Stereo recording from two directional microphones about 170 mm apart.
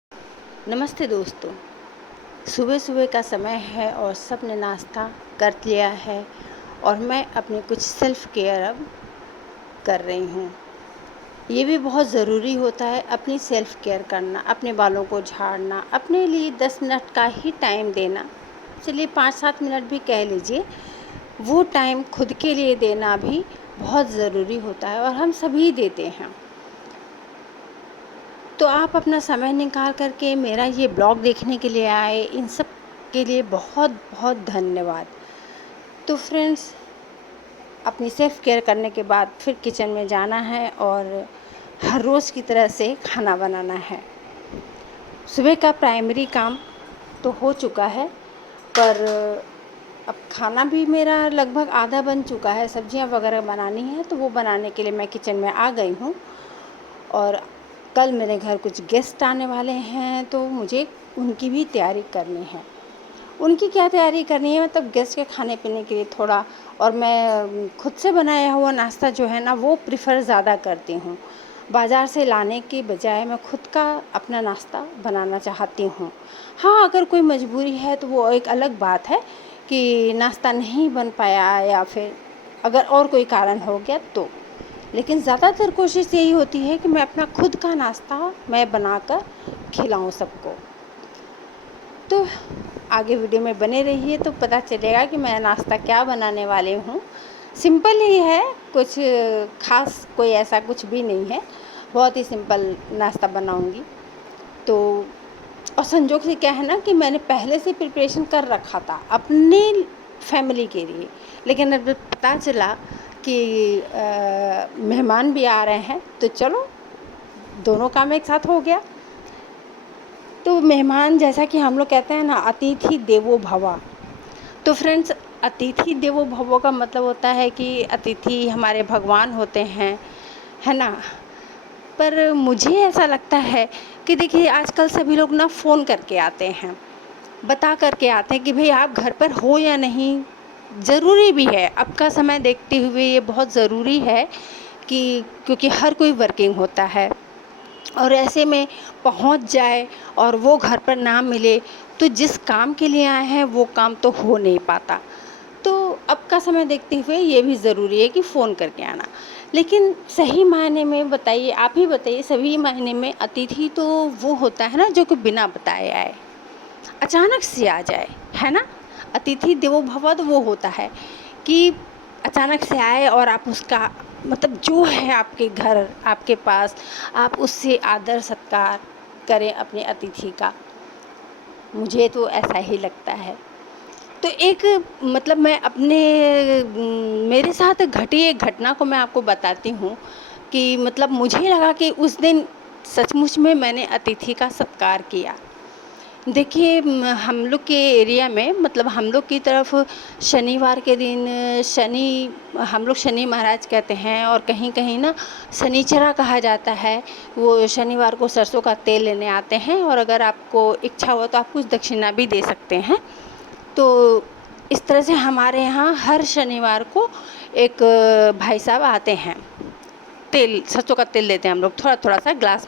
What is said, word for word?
नमस्ते दोस्तों, सुबह सुबह का समय है और सबने नाश्ता कर लिया है और मैं अपने कुछ सेल्फ़ केयर अब कर रही हूँ। ये भी बहुत ज़रूरी होता है अपनी सेल्फ़ केयर करना, अपने बालों को झाड़ना, अपने लिए दस मिनट का ही टाइम देना, चलिए पाँच सात मिनट भी कह लीजिए, वो टाइम खुद के लिए देना भी बहुत ज़रूरी होता है और हम सभी देते हैं। तो आप अपना समय निकाल करके मेरा ये ब्लॉग देखने के लिए आए, इन सब के लिए बहुत बहुत धन्यवाद। तो फ्रेंड्स, अपनी सेल्फ़ केयर करने के बाद फिर किचन में जाना है और हर रोज़ की तरह से खाना बनाना है। सुबह का प्राइमरी काम तो हो चुका है, पर अब खाना भी मेरा लगभग आधा बन चुका है। सब्जियां वगैरह बनानी है तो वो बनाने के लिए मैं किचन में आ गई हूँ। और कल मेरे घर कुछ गेस्ट आने वाले हैं तो मुझे उनकी भी तैयारी करनी है। उनकी क्या तैयारी करनी है, मतलब गेस्ट के खाने पीने के लिए थोड़ा, और मैं खुद से बनाया हुआ नाश्ता जो है ना वो प्रिफ़र ज़्यादा करती हूँ। बाज़ार से लाने के बजाय मैं खुद का अपना नाश्ता बनाना चाहती हूँ। हाँ, अगर कोई मजबूरी है तो वो एक अलग बात है कि नाश्ता नहीं बन पाया या फिर अगर और कोई कारण हो गया तो, लेकिन ज़्यादातर कोशिश यही होती है कि मैं अपना खुद का नाश्ता मैं बनाकर खिलाऊं सबको। तो आगे वीडियो में बने रहिए तो पता चलेगा कि मैं नाश्ता क्या बनाने वाली हूँ। सिंपल ही है, कुछ ख़ास कोई ऐसा कुछ भी नहीं है, बहुत ही सिंपल नाश्ता बनाऊँगी। तो और संजोग से क्या है ना कि मैंने पहले से प्रिपरेशन कर रखा था अपने फैमिली के लिए, लेकिन अब पता चला कि मेहमान भी आ रहे हैं तो चलो दोनों काम एक साथ हो गया। तो मेहमान, जैसा कि हम लोग कहते हैं ना, अतिथि देवो भव। तो फ्रेंड्स, अतिथि देवो भव का मतलब होता है कि अतिथि हमारे भगवान होते हैं, है ना। पर मुझे ऐसा लगता है कि देखिए आजकल सभी लोग ना फ़ोन करके आते हैं, बता करके आते हैं कि भाई आप घर पर हो या नहीं। ज़रूरी भी है, अब का समय देखते हुए ये बहुत ज़रूरी है कि क्योंकि हर कोई वर्किंग होता है और ऐसे में पहुंच जाए और वो घर पर ना मिले तो जिस काम के लिए आए हैं वो काम तो हो नहीं पाता। तो अब का समय देखते हुए ये भी ज़रूरी है कि फ़ोन करके आना। लेकिन सही मायने में बताइए, आप ही बताइए, सही मायने में अतिथि तो वो होता है ना जो कि बिना बताए आए, अचानक से आ जाए, है ना। अतिथि देवो भव तो वो होता है कि अचानक से आए और आप उसका मतलब जो है आपके घर आपके पास, आप उससे आदर सत्कार करें अपने अतिथि का। मुझे तो ऐसा ही लगता है। तो एक मतलब मैं अपने मेरे साथ घटी एक घटना को मैं आपको बताती हूँ कि मतलब मुझे लगा कि उस दिन सचमुच में मैंने अतिथि का सत्कार किया। देखिए, हम लोग के एरिया में, मतलब हम लोग की तरफ शनिवार के दिन शनि, हम लोग शनि महाराज कहते हैं और कहीं कहीं ना शनिचरा कहा जाता है। वो शनिवार को सरसों का तेल लेने आते हैं और अगर आपको इच्छा हो तो आप कुछ दक्षिणा भी दे सकते हैं। तो इस तरह से हमारे यहाँ हर शनिवार को एक भाई साहब आते हैं, तेल सरसों का तेल लेते हैं हम लोग, थोड़ा थोड़ा सा ग्लास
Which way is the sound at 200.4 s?
45° left (ahead or behind).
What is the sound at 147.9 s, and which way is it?
A woman's voice, 45° left (ahead or behind).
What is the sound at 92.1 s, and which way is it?
A woman's voice, 30° left (ahead or behind).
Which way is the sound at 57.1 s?
30° left (ahead or behind).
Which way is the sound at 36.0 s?
25° left (ahead or behind).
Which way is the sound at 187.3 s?
50° left (ahead or behind).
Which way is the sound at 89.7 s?
35° left (ahead or behind).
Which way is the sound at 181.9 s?
35° left (ahead or behind).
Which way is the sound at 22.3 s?
40° left (ahead or behind).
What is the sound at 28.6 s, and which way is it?
A woman's voice, 40° left (ahead or behind).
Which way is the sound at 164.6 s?
55° left (ahead or behind).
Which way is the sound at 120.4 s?
35° left (ahead or behind).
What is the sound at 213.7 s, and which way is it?
Speech, 40° left (ahead or behind).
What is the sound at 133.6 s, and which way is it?
A woman's voice, 55° left (ahead or behind).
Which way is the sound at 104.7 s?
35° left (ahead or behind).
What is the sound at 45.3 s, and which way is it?
A woman's voice, 35° left (ahead or behind).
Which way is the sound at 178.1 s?
45° left (ahead or behind).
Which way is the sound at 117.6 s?
35° left (ahead or behind).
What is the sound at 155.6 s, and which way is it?
Music, 40° left (ahead or behind).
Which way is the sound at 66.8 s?
25° left (ahead or behind).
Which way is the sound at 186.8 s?
35° left (ahead or behind).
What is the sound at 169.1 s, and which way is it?
A woman's voice, 40° left (ahead or behind).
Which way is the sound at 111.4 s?
40° left (ahead or behind).